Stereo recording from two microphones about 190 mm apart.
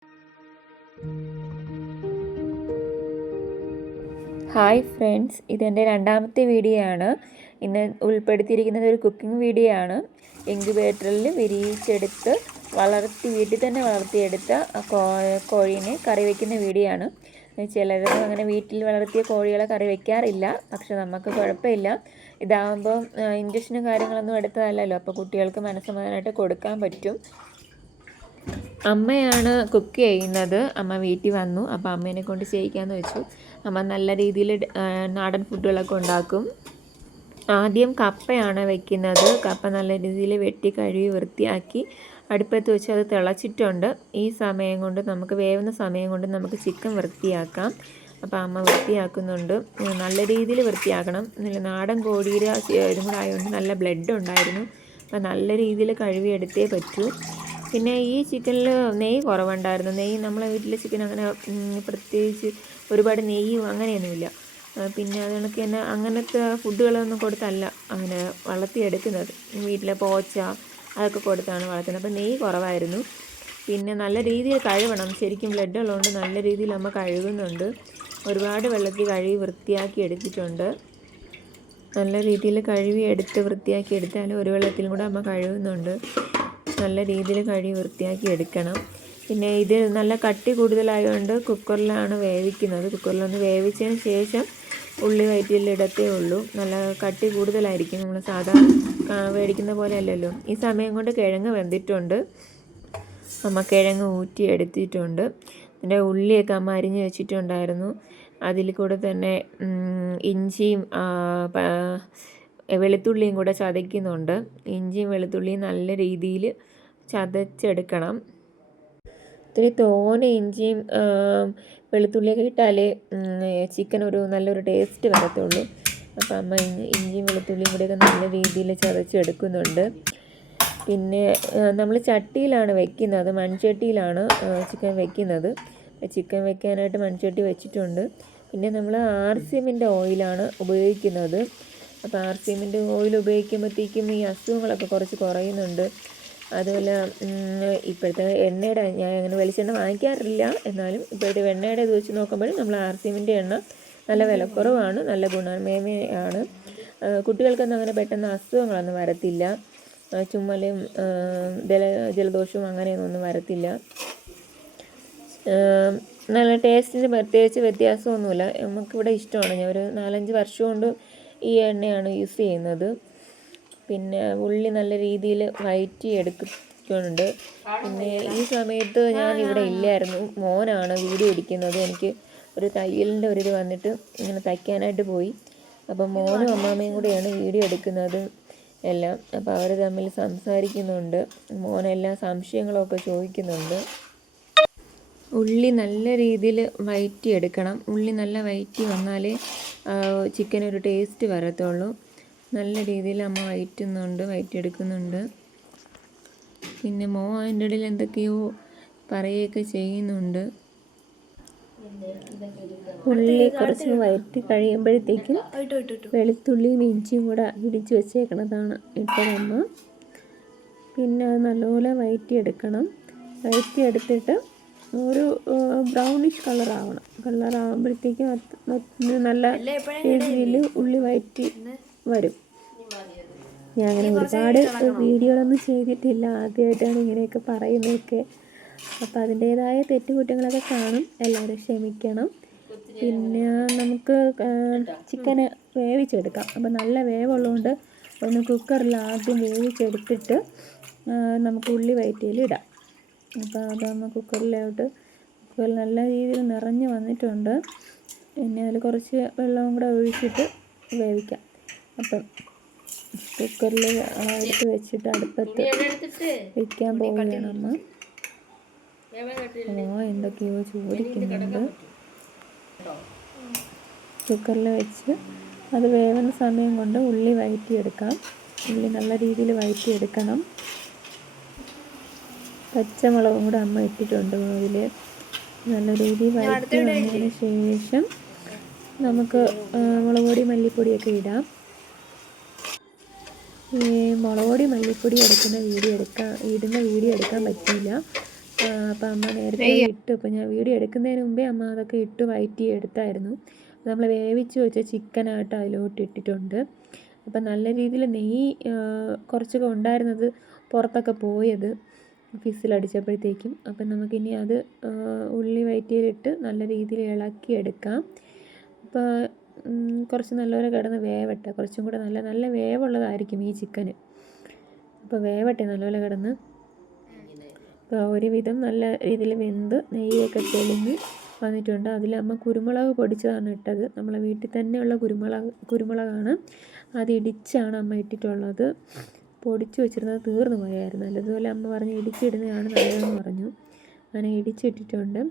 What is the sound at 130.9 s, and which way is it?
Speech, 10° right (ahead or behind).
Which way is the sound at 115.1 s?
Centre (ahead or behind).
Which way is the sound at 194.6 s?
Centre (ahead or behind).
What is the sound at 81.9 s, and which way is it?
Speech, 10° right (ahead or behind).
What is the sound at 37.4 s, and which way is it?
A woman's voice, 5° right (ahead or behind).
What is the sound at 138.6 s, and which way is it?
Speech, 10° right (ahead or behind).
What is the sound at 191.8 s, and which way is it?
Speech, centre (ahead or behind).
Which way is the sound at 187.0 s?
10° right (ahead or behind).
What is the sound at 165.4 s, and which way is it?
Speech, centre (ahead or behind).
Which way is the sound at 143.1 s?
5° right (ahead or behind).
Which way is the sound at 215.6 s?
Centre (ahead or behind).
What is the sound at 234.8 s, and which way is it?
Speech, 10° right (ahead or behind).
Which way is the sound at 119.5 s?
10° right (ahead or behind).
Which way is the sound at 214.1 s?
15° right (ahead or behind).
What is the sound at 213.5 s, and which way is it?
Speech, centre (ahead or behind).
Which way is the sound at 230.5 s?
15° right (ahead or behind).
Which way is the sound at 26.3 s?
60° right (ahead or behind).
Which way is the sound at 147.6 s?
10° right (ahead or behind).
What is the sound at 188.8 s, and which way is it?
Speech, 5° right (ahead or behind).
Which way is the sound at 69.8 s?
5° right (ahead or behind).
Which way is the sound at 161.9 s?
10° right (ahead or behind).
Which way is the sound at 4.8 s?
5° left (ahead or behind).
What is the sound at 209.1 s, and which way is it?
Speech, centre (ahead or behind).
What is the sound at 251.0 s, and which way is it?
Speech, 10° right (ahead or behind).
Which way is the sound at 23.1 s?
Centre (ahead or behind).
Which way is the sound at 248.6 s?
10° right (ahead or behind).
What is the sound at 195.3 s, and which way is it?
Speech, 5° right (ahead or behind).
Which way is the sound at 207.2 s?
Centre (ahead or behind).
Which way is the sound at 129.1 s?
10° right (ahead or behind).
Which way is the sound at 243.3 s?
15° right (ahead or behind).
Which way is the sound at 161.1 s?
10° right (ahead or behind).